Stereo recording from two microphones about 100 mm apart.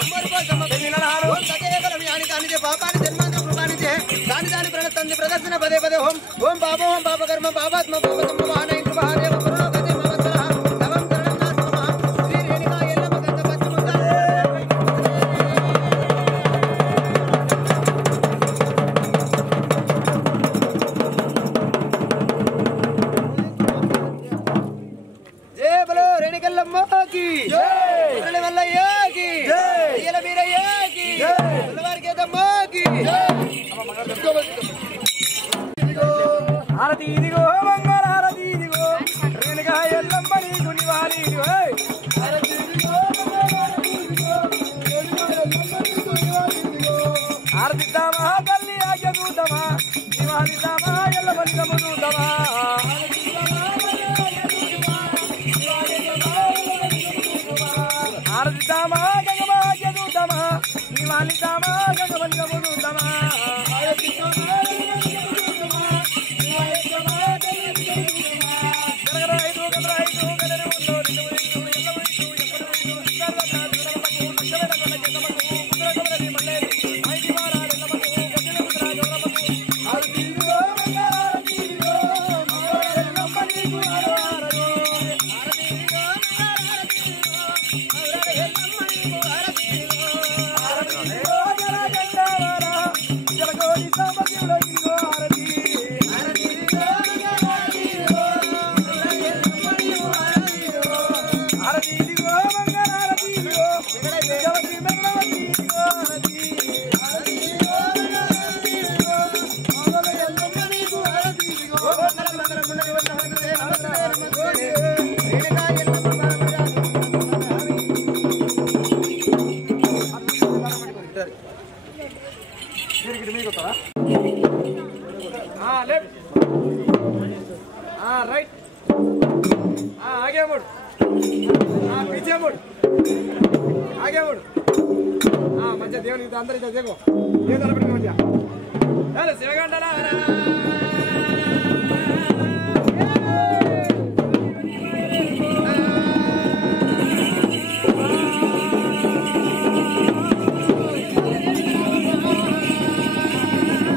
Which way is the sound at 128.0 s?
50° right (ahead or behind).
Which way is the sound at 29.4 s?
30° left (ahead or behind).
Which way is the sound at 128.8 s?
50° right (ahead or behind).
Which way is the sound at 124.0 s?
60° right (ahead or behind).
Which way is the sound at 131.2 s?
55° right (ahead or behind).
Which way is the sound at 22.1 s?
40° right (ahead or behind).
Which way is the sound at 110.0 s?
35° right (ahead or behind).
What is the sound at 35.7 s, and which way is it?
Music, 45° right (ahead or behind).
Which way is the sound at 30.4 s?
40° right (ahead or behind).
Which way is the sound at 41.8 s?
45° right (ahead or behind).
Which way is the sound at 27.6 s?
20° left (ahead or behind).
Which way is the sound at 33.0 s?
10° right (ahead or behind).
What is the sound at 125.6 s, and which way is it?
Music, 45° right (ahead or behind).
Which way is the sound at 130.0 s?
40° right (ahead or behind).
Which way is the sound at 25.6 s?
20° right (ahead or behind).